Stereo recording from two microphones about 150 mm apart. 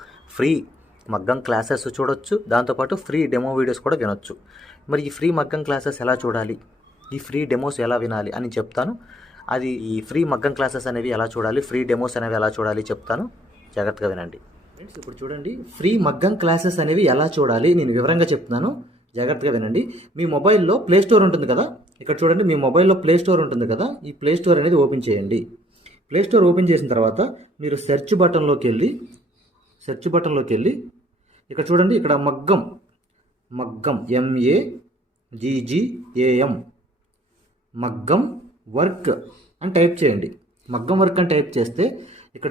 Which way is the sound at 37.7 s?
40° right (ahead or behind).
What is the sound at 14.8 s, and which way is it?
Speech, 45° right (ahead or behind).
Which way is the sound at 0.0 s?
5° right (ahead or behind).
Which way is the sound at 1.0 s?
Centre (ahead or behind).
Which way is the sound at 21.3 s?
40° right (ahead or behind).